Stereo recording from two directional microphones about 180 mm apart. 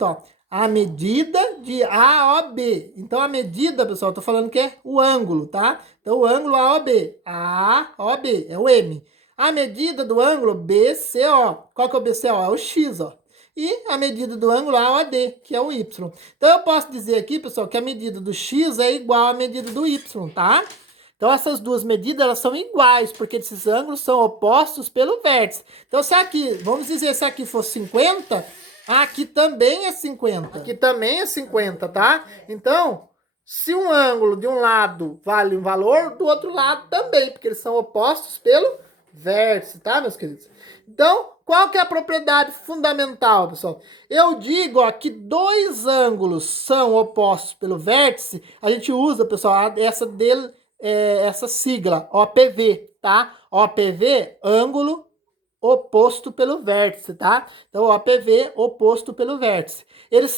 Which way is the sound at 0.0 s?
35° right (ahead or behind).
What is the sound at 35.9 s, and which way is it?
Speech, 25° right (ahead or behind).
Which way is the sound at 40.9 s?
20° right (ahead or behind).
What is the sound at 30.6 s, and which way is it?
Speech, 20° right (ahead or behind).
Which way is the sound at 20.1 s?
35° right (ahead or behind).